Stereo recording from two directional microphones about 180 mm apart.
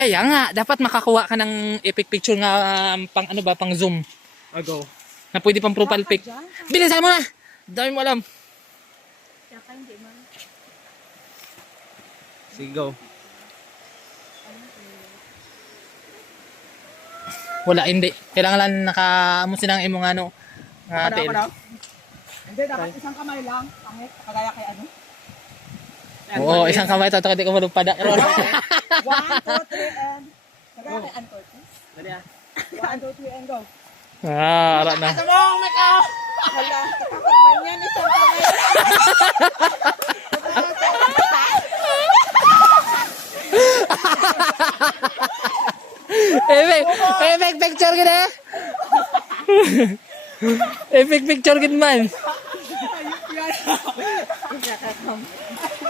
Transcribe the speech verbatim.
Kaya nga, dapat makakuha ka ng epic picture nga um, pang ano ba, pang zoom. Ago. Na pwede pang profile pic. Bilisan mo na! Dami mo alam. Sige, go. Wala, hindi. Kailangan lang naka-amo silang imong ano. Nga tail. Hindi, dapat isang kamay lang. Pangit, kagaya kay ano. Oo, isang kamay ito. Ito hindi ko malupada. One, two, three, and... Kagaya kay Antortis. Dali ah. One, two, three, and go. Ah, arat na. Sabong, nakaw! Hala, takot man yan. Isang kamay lang. Epic, epic picture gini. Epic picture gini man.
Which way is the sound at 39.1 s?
Centre (ahead or behind).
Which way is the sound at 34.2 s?
5° right (ahead or behind).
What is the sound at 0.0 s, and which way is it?
Speech, 5° right (ahead or behind).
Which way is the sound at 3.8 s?
20° right (ahead or behind).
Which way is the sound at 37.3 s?
30° left (ahead or behind).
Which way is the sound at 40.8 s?
40° left (ahead or behind).